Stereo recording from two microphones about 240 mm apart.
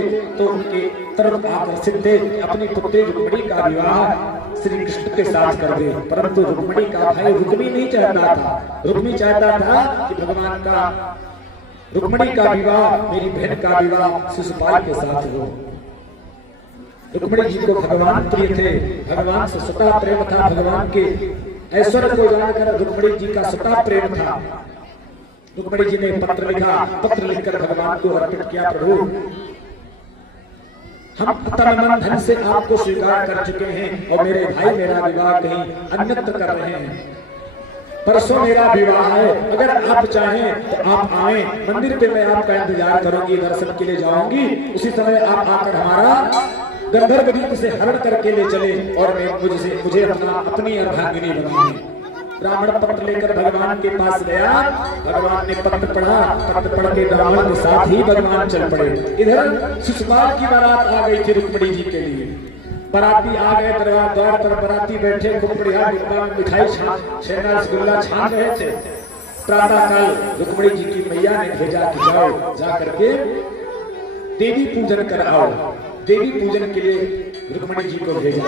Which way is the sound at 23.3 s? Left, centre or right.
Left.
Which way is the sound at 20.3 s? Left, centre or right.
Left.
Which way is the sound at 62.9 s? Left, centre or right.
Left.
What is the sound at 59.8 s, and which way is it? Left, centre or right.
A man's voice, left.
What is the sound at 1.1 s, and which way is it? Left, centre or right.
A man's voice, left.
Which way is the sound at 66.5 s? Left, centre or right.
Left.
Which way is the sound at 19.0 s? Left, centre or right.
Left.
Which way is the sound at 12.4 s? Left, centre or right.
Left.